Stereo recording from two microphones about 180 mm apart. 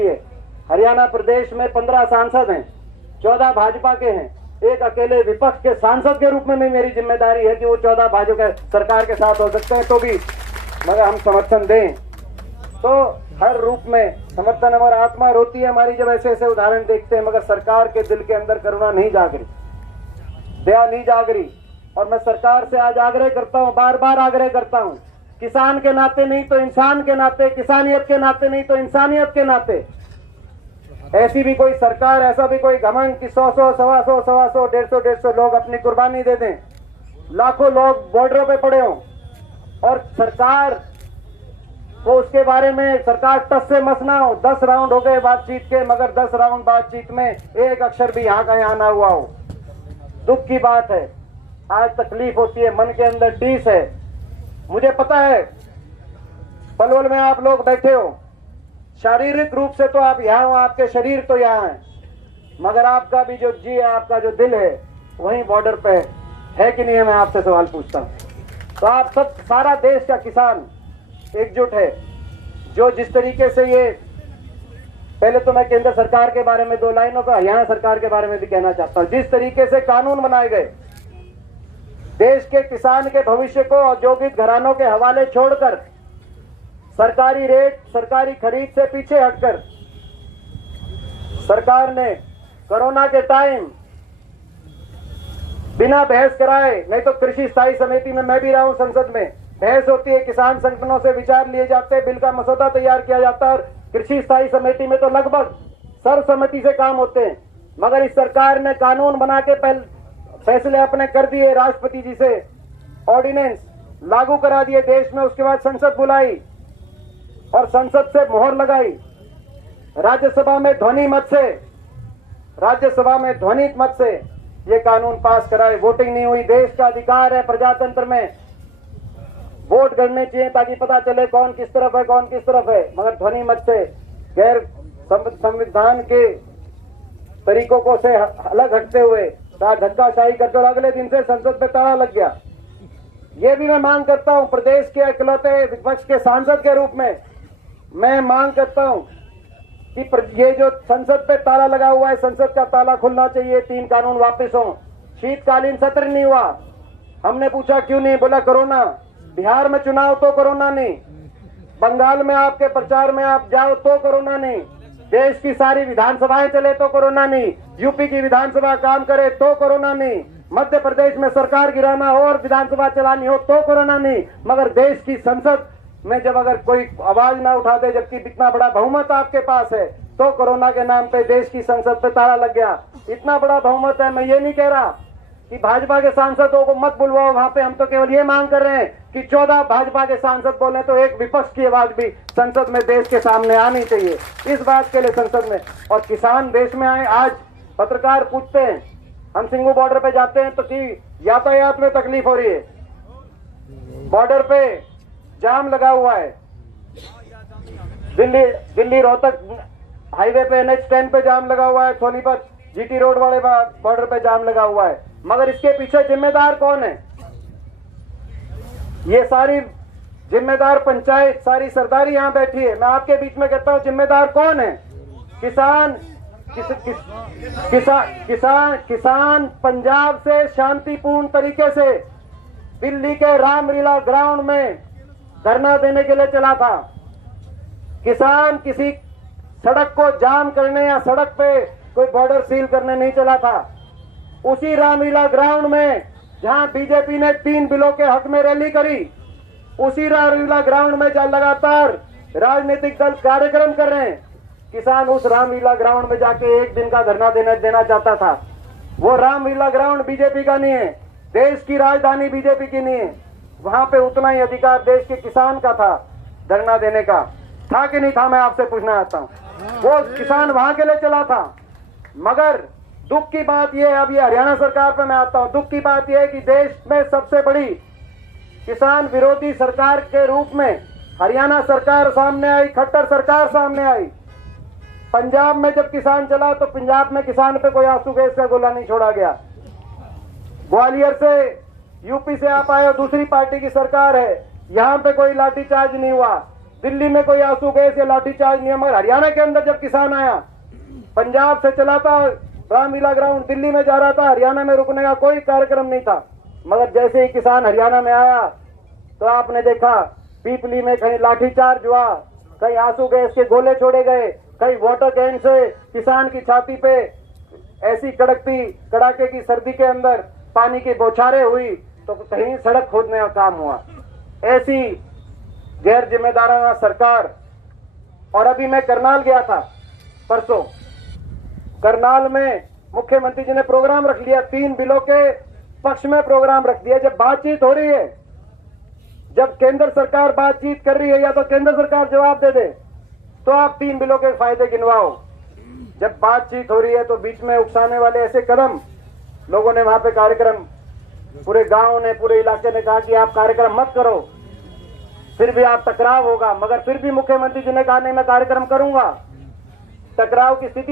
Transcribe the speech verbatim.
हरियाणा प्रदेश में पंद्रह सांसद हैं, चौदह भाजपा के हैं, एक अकेले विपक्ष के सांसद के रूप में भी मेरी जिम्मेदारी है कि वो चौदह भाजपा सरकार के साथ हो सकते हैं तो भी मगर हम समर्थन दें। तो हर रूप में समर्थन हमारी आत्मा रोती है हमारी जब ऐसे ऐसे उदाहरण देखते हैं, मगर सरकार के दिल के अंदर करुणा नहीं जाग रही, दया नहीं जाग रही। और मैं सरकार से आज आग्रह करता हूं, बार बार आग्रह करता हूं, किसान के नाते नहीं तो इंसान के नाते, किसानियत के नाते नहीं तो इंसानियत के नाते, ऐसी भी कोई सरकार, ऐसा भी कोई घमंड कि सौ सौ सवा सौ सवा सौ डेढ़ सौ डेढ़ सौ लोग अपनी कुर्बानी दे दें, लाखों लोग बॉर्डरों पे पड़े हों और सरकार को उसके बारे में सरकार टस से मस ना हो। दस राउंड हो गए बातचीत के, मगर दस राउंड बातचीत में एक अक्षर भी यहाँ का यहाँ ना हुआ हो। दुख की बात है, आज तकलीफ होती है, मन के अंदर टीस है। मुझे पता है पलवल में आप लोग बैठे हो, शारीरिक रूप से तो आप यहाँ हो, आपके शरीर तो यहाँ है, मगर आपका भी जो जी है, आपका जो दिल है वहीं बॉर्डर पे है कि नहीं है। मैं आपसे सवाल पूछता हूँ। तो आप सब, सारा देश का किसान एकजुट है। जो जिस तरीके से ये, पहले तो मैं केंद्र सरकार के बारे में दो लाइनों का, हरियाणा सरकार के बारे में भी कहना चाहता हूँ। जिस तरीके से कानून बनाए गए, देश के किसान के भविष्य को औद्योगिक घरानों के हवाले छोड़कर, सरकारी रेट, सरकारी खरीद से पीछे हटकर सरकार ने कोरोना के टाइम बिना बहस कराए, नहीं तो कृषि स्थायी समिति में मैं भी रहा हूं, संसद में बहस होती है, किसान संगठनों से विचार लिए जाते हैं, बिल का मसौदा तैयार किया जाता है और कृषि स्थायी समिति में तो लगभग सर्वसम्मति से काम होते हैं। मगर इस सरकार ने कानून बना के फैसले अपने कर दिए, राष्ट्रपति जी से ऑर्डिनेंस लागू करा दिए देश में, उसके बाद संसद बुलाई और संसद से मोहर लगाई, राज्यसभा में ध्वनि मत से राज्यसभा में ध्वनि मत से ये कानून पास कराए। वोटिंग नहीं हुई। देश का अधिकार है प्रजातंत्र में, वोट करने चाहिए ताकि पता चले कौन किस तरफ है, कौन किस तरफ है, मगर ध्वनि मत से गैर संविधान के तरीकों को से अलग हटते हुए धक्काशाही करके और अगले दिन से संसद पे ताला लग गया। ये भी मैं मांग करता हूं, प्रदेश के इकलौते विपक्ष के सांसद के रूप में मैं मांग करता हूं कि ये जो संसद पे ताला लगा हुआ है, संसद का ताला खुलना चाहिए, तीन कानून वापस हों। शीतकालीन सत्र नहीं हुआ, हमने पूछा क्यों नहीं, बोला कोरोना। बिहार में चुनाव तो कोरोना नहीं, बंगाल में आपके प्रचार में आप जाओ तो कोरोना नहीं, देश की सारी विधानसभाएं चले तो कोरोना नहीं, यूपी की विधानसभा काम करे तो कोरोना नहीं, मध्य प्रदेश में सरकार गिराना हो और विधानसभा चलानी हो तो कोरोना नहीं, मगर देश की संसद में जब अगर कोई आवाज ना उठा दे, जबकि इतना बड़ा बहुमत आपके पास है, तो कोरोना के नाम पे देश की संसद पे ताला लग गया। इतना बड़ा बहुमत है, मैं ये नहीं कह रहा कि भाजपा के सांसदों को मत बुलवाओ वहां पे। हम तो केवल ये मांग कर रहे हैं कि चौदह भाजपा के सांसद बोले तो एक विपक्ष की आवाज भी संसद में देश के सामने आनी चाहिए, इस बात के लिए संसद में। और किसान देश में आए। आज पत्रकार पूछते हैं, हम सिंगू बॉर्डर पे जाते हैं तो यातायात में तकलीफ हो रही है, बॉर्डर पे जाम लगा हुआ है, दिल्ली दिल्ली रोहतक हाईवे पे एन एच टेन पे जाम लगा हुआ है, सोनीपत जीटी रोड वाले बॉर्डर पे जाम लगा हुआ है। मगर इसके पीछे जिम्मेदार कौन है? ये सारी जिम्मेदार पंचायत, सारी सरदारी यहाँ बैठी है। मैं आपके बीच में कहता हूँ, जिम्मेदार कौन है? किसान किस, किस, किसान किसान किसान पंजाब से शांतिपूर्ण तरीके से दिल्ली के रामलीला ग्राउंड में धरना देने के लिए चला था। किसान किसी सड़क को जाम करने या सड़क पे कोई बॉर्डर सील करने नहीं चला था। उसी रामलीला ग्राउंड में जहां बीजेपी ने तीन बिलों के हक में रैली करी, उसी रामलीला ग्राउंड में जहां लगातार राजनीतिक दल कार्यक्रम कर रहे हैं, किसान उस रामलीला ग्राउंड में जाके एक दिन का धरना देना देना चाहता था। वो रामलीला ग्राउंड बीजेपी का नहीं है, देश की राजधानी बीजेपी की नहीं है। वहां पे उतना ही अधिकार देश के किसान का था धरना देने का, था कि नहीं था? मैं आपसे पूछना चाहता हूं। वो किसान वहां के लिए चला था। मगर दुख की बात यह है, अब ये हरियाणा सरकार पे मैं आता हूं, दुख की बात यह है कि देश में सबसे बड़ी किसान विरोधी सरकार के रूप में हरियाणा सरकार सामने आई, खट्टर सरकार सामने आई। पंजाब में जब किसान चला तो पंजाब में किसान पे कोई आंसू गैस का गोला नहीं छोड़ा गया। ग्वालियर से, यूपी से आप आए, दूसरी पार्टी की सरकार है, यहां पे कोई लाठीचार्ज नहीं हुआ। दिल्ली में कोई आंसू गैस या लाठीचार्ज नहीं, मगर हरियाणा के अंदर जब किसान आया, पंजाब से चला था रामलीला ग्राउंड, दिल्ली में जा रहा था, हरियाणा में रुकने का कोई कार्यक्रम नहीं था। मगर जैसे ही किसान हरियाणा में आया तो आपने देखा पीपली में कहीं लाठीचार्ज हुआ, कहीं आंसू गैस के गोले छोड़े गए, कहीं वाटर कैन से किसान की छाती पे ऐसी कड़कती कड़ाके की सर्दी के अंदर पानी की बौछारें हुई, तो कहीं सड़क खोदने का काम हुआ। ऐसी गैर जिम्मेदाराना सरकार। और अभी मैं करनाल गया था परसों, करनाल में मुख्यमंत्री जी ने प्रोग्राम रख लिया, तीन बिलों के पक्ष में प्रोग्राम रख दिया। जब बातचीत हो रही है, जब केंद्र सरकार बातचीत कर रही है, या तो केंद्र सरकार जवाब दे दे तो आप तीन बिलों के फायदे गिनवाओ। जब बातचीत हो रही है तो बीच में उकसाने वाले ऐसे कदम, लोगों ने वहां पे कार्यक्रम, पूरे गांव ने, पूरे इलाके ने कहा कि आप कार्यक्रम मत करो, फिर भी आप टकराव होगा। मगर फिर भी मुख्यमंत्री जी ने कहा नहीं, मैं कार्यक्रम करूंगा। टकराव की स्थिति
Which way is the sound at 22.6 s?
30° right (ahead or behind).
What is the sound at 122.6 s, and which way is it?
A man's voice, 20° right (ahead or behind).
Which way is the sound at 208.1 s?
30° right (ahead or behind).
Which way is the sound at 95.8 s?
25° right (ahead or behind).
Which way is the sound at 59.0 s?
30° right (ahead or behind).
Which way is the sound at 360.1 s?
25° right (ahead or behind).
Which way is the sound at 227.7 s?
25° right (ahead or behind).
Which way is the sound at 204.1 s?
25° right (ahead or behind).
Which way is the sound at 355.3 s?
25° right (ahead or behind).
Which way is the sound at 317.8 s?
20° right (ahead or behind).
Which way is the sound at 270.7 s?
15° right (ahead or behind).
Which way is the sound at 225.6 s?
30° right (ahead or behind).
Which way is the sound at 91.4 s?
25° right (ahead or behind).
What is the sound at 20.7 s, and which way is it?
A man's voice, 30° right (ahead or behind).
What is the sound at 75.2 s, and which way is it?
A man's voice, 30° right (ahead or behind).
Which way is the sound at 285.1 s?
20° right (ahead or behind).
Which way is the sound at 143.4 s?
30° right (ahead or behind).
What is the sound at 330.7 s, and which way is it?
Music, 70° right (ahead or behind).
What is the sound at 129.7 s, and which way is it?
A man's voice, 25° right (ahead or behind).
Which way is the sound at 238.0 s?
25° right (ahead or behind).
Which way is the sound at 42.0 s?
20° right (ahead or behind).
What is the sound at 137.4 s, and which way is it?
Speech, 25° right (ahead or behind).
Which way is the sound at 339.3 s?
30° right (ahead or behind).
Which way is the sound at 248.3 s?
30° right (ahead or behind).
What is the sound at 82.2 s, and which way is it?
A man's voice, 25° right (ahead or behind).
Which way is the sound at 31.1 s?
25° right (ahead or behind).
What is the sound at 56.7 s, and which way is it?
A man's voice, 30° right (ahead or behind).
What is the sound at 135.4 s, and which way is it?
Speech, 25° right (ahead or behind).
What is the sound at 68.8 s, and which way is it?
A man's voice, 30° right (ahead or behind).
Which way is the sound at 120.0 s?
25° right (ahead or behind).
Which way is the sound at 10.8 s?
40° right (ahead or behind).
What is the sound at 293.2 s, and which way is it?
A man's voice, 25° right (ahead or behind).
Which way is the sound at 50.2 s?
30° right (ahead or behind).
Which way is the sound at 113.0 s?
25° right (ahead or behind).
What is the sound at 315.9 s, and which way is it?
A man's voice, 20° right (ahead or behind).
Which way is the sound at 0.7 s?
30° right (ahead or behind).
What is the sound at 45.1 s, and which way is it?
Speech, 20° right (ahead or behind).